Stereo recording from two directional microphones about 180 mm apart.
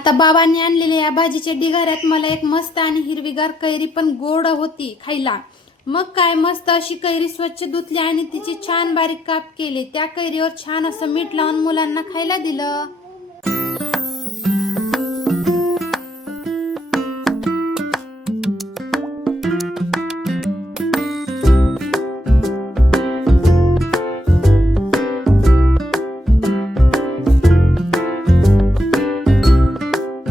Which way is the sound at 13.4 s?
Centre (ahead or behind).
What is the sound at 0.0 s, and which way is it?
Speech, 25° left (ahead or behind).